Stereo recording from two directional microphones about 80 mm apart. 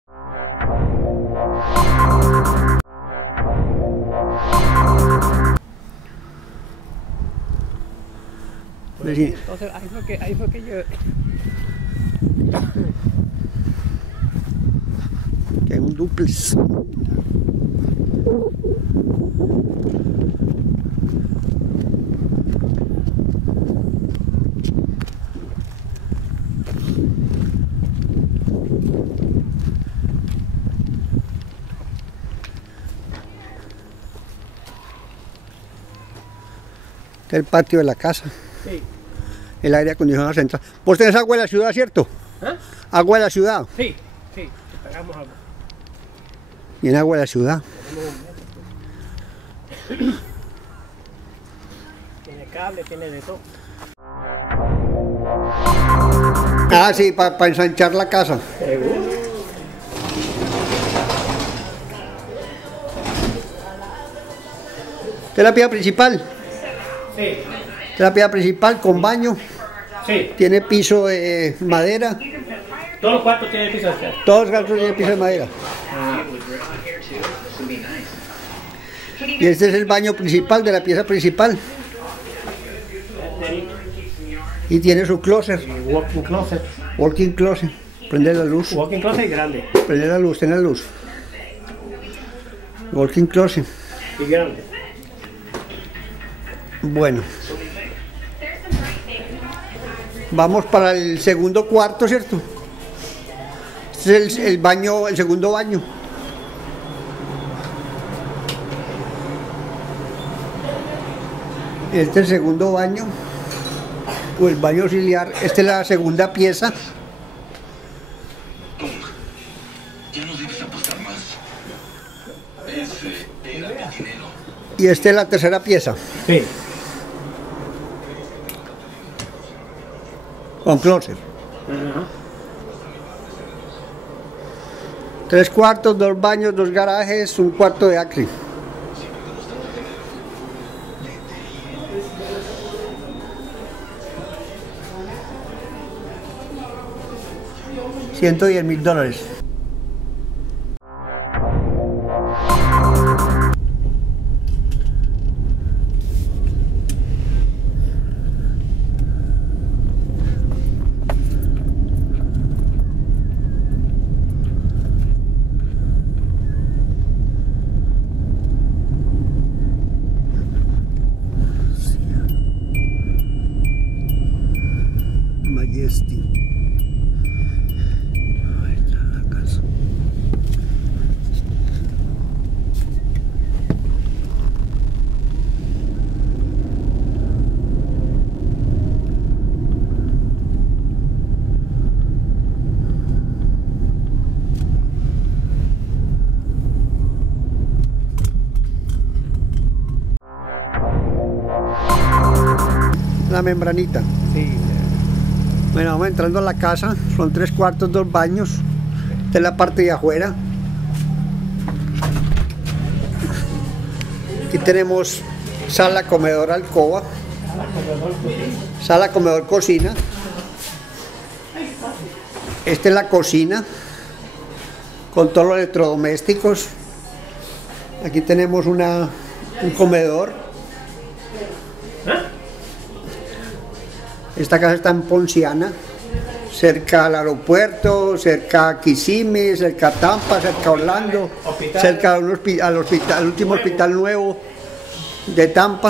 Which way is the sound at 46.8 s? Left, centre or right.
Centre.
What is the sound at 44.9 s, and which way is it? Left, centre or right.
Speech, right.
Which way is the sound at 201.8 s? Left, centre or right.
Centre.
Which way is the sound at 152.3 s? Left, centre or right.
Centre.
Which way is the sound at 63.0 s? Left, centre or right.
Left.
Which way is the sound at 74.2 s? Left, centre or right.
Centre.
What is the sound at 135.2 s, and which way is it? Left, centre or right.
A man's voice, centre.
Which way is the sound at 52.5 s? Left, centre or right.
Right.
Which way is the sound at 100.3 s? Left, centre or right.
Centre.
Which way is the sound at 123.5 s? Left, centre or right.
Centre.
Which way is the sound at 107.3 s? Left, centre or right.
Centre.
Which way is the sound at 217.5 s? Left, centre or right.
Centre.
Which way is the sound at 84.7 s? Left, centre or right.
Centre.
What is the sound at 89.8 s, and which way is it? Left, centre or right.
A man's voice, centre.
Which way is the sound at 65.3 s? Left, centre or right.
Centre.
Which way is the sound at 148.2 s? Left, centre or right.
Centre.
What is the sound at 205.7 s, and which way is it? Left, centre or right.
Speech, centre.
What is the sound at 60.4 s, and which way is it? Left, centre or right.
Sewing machine, centre.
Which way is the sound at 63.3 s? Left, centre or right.
Centre.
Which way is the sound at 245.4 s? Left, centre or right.
Centre.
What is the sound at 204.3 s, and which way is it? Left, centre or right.
Vehicle, left.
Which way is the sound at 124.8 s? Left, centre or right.
Centre.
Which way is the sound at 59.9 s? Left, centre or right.
Centre.